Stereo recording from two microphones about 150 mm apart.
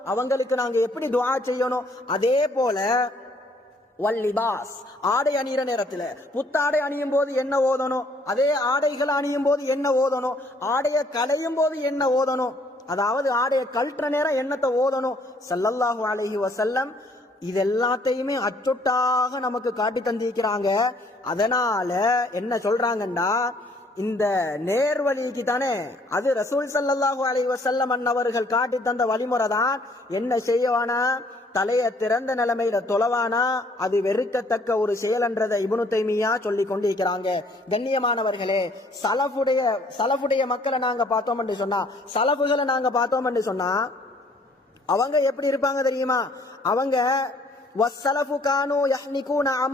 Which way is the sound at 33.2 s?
25° left (ahead or behind).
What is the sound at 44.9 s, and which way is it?
A man's voice, 25° left (ahead or behind).